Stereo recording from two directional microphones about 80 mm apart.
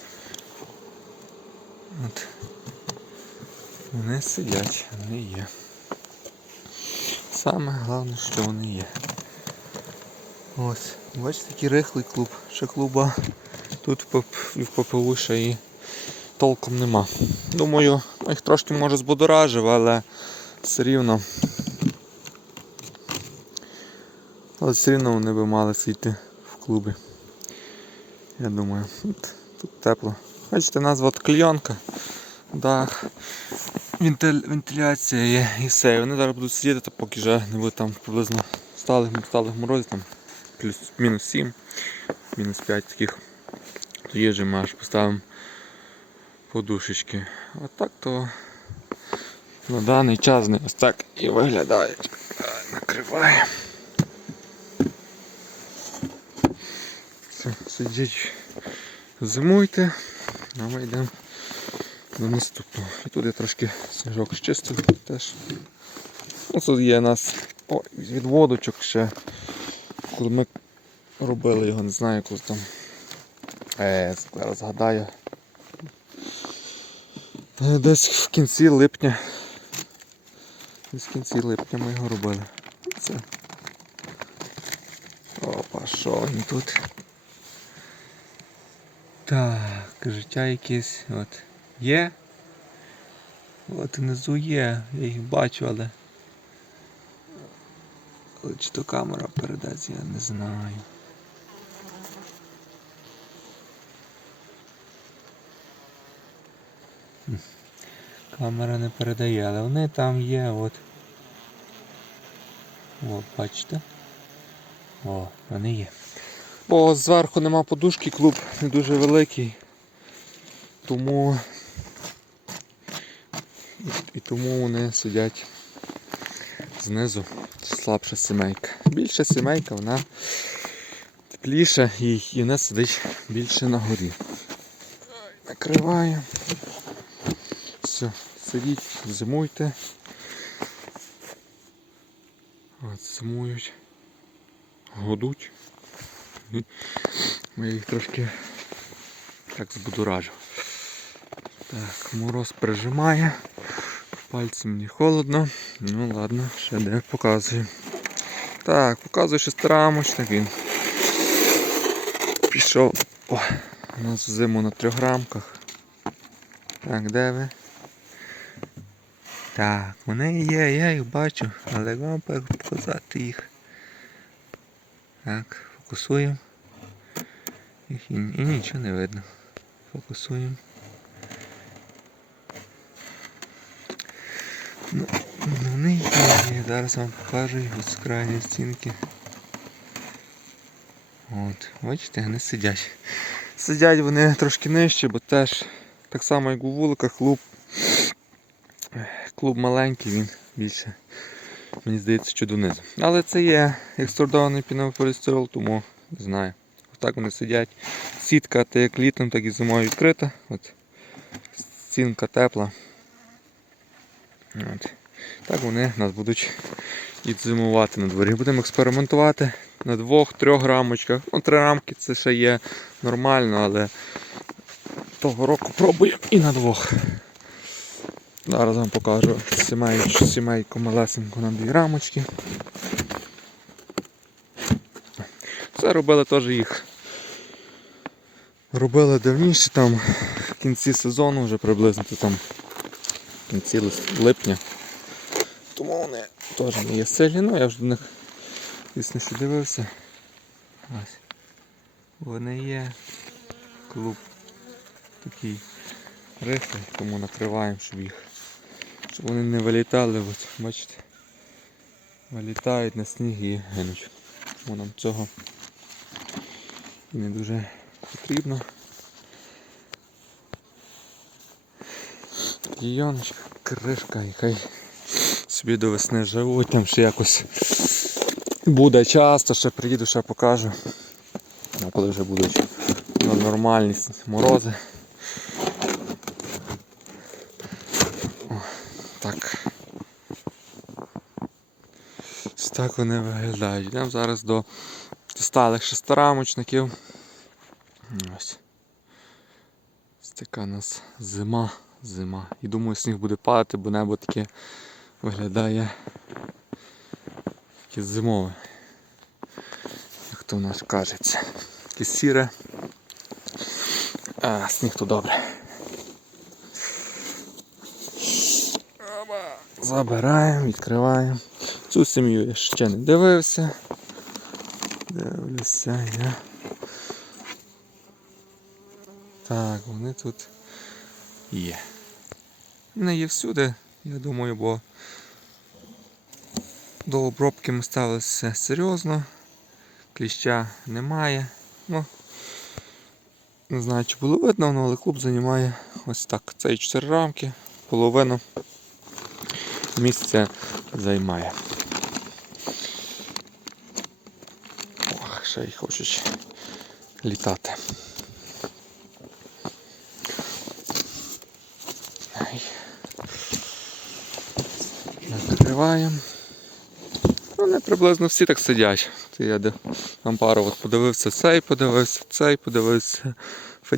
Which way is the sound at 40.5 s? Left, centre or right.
Left.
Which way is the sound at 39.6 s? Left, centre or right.
Centre.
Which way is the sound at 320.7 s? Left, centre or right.
Left.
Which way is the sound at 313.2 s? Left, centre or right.
Left.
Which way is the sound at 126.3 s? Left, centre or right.
Left.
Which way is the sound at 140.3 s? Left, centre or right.
Left.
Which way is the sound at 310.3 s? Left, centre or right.
Left.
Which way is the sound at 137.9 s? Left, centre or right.
Left.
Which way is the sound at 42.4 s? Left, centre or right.
Left.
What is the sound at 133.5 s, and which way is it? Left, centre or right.
Speech, left.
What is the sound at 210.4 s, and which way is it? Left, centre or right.
Speech, centre.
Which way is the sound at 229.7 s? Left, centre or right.
Left.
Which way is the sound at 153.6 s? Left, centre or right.
Left.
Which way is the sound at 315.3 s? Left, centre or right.
Left.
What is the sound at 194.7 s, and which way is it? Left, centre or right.
Speech, left.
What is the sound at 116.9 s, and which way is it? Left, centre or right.
Speech, left.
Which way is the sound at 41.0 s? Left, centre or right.
Left.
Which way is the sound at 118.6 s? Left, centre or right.
Left.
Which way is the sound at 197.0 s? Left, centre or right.
Left.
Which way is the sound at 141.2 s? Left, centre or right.
Right.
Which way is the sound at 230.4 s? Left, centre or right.
Left.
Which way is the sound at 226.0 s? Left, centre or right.
Left.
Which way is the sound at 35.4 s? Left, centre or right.
Left.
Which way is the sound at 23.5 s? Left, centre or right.
Left.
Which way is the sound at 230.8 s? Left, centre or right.
Left.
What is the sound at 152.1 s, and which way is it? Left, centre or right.
Speech, left.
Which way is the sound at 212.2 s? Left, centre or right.
Right.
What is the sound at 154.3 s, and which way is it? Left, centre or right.
Speech, left.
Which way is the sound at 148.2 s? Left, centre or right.
Left.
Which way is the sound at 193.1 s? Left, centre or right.
Left.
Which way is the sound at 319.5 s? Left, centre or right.
Centre.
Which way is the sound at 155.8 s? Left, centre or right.
Left.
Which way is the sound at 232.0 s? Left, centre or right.
Left.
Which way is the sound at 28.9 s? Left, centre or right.
Left.